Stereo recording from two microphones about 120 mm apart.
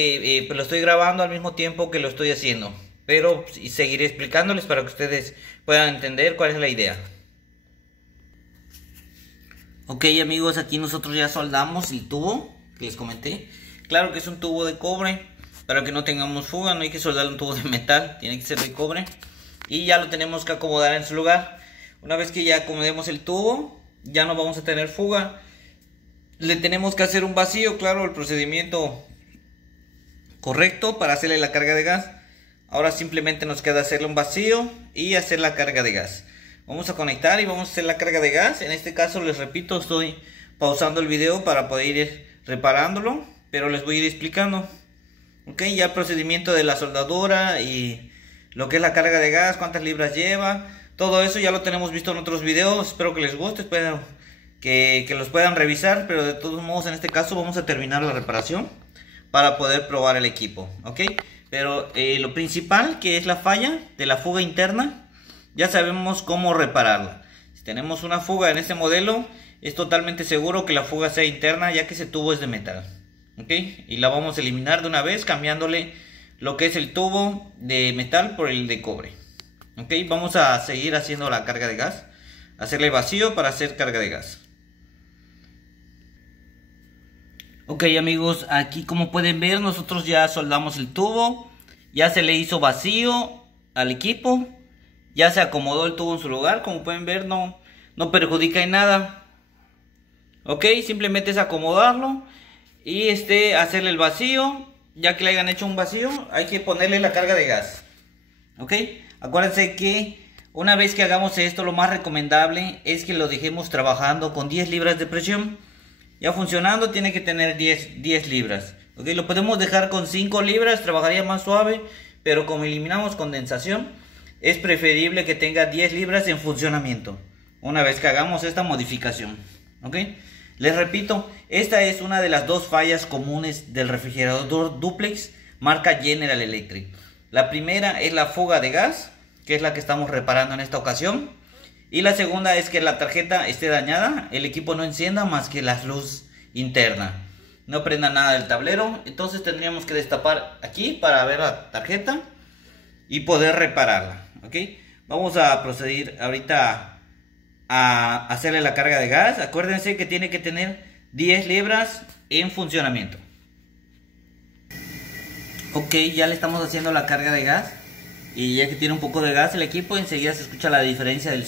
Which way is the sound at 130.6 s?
15° right (ahead or behind).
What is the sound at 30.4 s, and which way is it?
A man's voice, 20° right (ahead or behind).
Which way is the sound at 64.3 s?
15° right (ahead or behind).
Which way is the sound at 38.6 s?
5° right (ahead or behind).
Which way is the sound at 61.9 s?
Centre (ahead or behind).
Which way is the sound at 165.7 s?
15° right (ahead or behind).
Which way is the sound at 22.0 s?
15° right (ahead or behind).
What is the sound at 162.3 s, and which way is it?
Speech, 5° right (ahead or behind).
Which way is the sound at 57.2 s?
10° left (ahead or behind).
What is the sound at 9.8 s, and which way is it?
A man's voice, 15° right (ahead or behind).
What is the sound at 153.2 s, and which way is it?
Speech, 15° right (ahead or behind).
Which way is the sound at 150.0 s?
30° right (ahead or behind).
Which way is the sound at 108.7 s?
25° right (ahead or behind).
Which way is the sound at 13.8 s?
10° right (ahead or behind).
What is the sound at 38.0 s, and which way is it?
A man's voice, 25° right (ahead or behind).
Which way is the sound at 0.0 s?
10° right (ahead or behind).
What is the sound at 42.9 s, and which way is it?
A man's voice, 15° right (ahead or behind).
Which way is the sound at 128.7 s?
20° right (ahead or behind).